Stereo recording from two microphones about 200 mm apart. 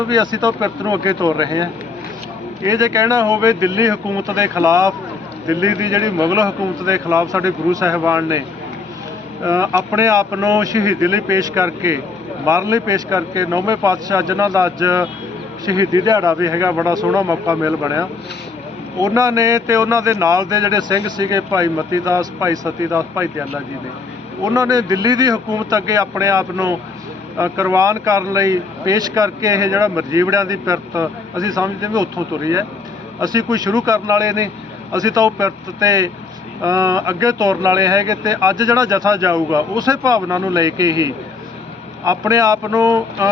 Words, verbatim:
ਵੀ ਅਸੀਂ ਤਾਂ ਪਿਰਤ ਨੂੰ ਅੱਗੇ ਤੋਰ ਰਹੇ ਹਾਂ। ਇਹ ਜੇ ਕਹਿਣਾ ਹੋਵੇ ਦਿੱਲੀ ਹਕੂਮਤ ਦੇ ਖਿਲਾਫ, ਦਿੱਲੀ ਦੀ ਜਿਹੜੀ ਮੁਗਲ ਹਕੂਮਤ ਦੇ ਖਿਲਾਫ ਸਾਡੇ ਗੁਰੂ ਸਾਹਿਬਾਨ ਨੇ ਆਪਣੇ ਆਪ ਨੂੰ ਸ਼ਹੀਦੀ ਲਈ ਪੇਸ਼ ਕਰਕੇ, ਮਰਨ ਲਈ ਪੇਸ਼ ਕਰਕੇ, ਨੌਵੇਂ ਪਾਤਸ਼ਾਹ ਜਿਨ੍ਹਾਂ ਦਾ ਅੱਜ ਸ਼ਹੀਦੀ ਦਿਹਾੜਾ ਵੀ ਹੈਗਾ, ਬੜਾ ਸੋਹਣਾ ਮੌਕਾ ਮੇਲ ਬਣਿਆ। ਉਹਨਾਂ ਨੇ ਤੇ ਉਹਨਾਂ ਦੇ ਨਾਲ ਦੇ ਜਿਹੜੇ ਸਿੰਘ ਸੀਗੇ, ਭਾਈ ਮਤੀ ਦਾਸ, ਭਾਈ ਸਤੀ ਦਾਸ, ਭਾਈ ਦਿਆਲਾ ਜੀ ਨੇ, ਉਹਨਾਂ ਨੇ ਦਿੱਲੀ ਦੀ ਹਕੂਮਤ ਅੱਗੇ ਆਪਣੇ ਆਪ ਨੂੰ ਕੁਰਬਾਨ ਕਰਨ ਲਈ ਪੇਸ਼ ਕਰਕੇ ਇਹ ਜਿਹੜਾ ਮਰਜੀਵੜਿਆਂ ਦੀ ਪਿਰਤ ਅਸੀਂ ਸਮਝਦੇ ਵੀ ਉੱਥੋਂ ਤੁਰੀ ਹੈ। ਅਸੀਂ ਕੋਈ ਸ਼ੁਰੂ ਕਰਨ ਵਾਲੇ ਨਹੀਂ, ਅਸੀਂ ਤਾਂ ਉਹ ਪਿਰਤ 'ਤੇ ਅੱਗੇ ਤੋਰਨ ਵਾਲੇ ਹੈਗੇ। ਅਤੇ ਅੱਜ ਜਿਹੜਾ ਜਥਾ ਜਾਊਗਾ ਉਸੇ ਭਾਵਨਾ ਨੂੰ ਲੈ ਕੇ ਹੀ ਆਪਣੇ ਆਪ ਨੂੰ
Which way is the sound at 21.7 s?
20° right (ahead or behind).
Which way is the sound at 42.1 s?
20° right (ahead or behind).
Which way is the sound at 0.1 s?
20° right (ahead or behind).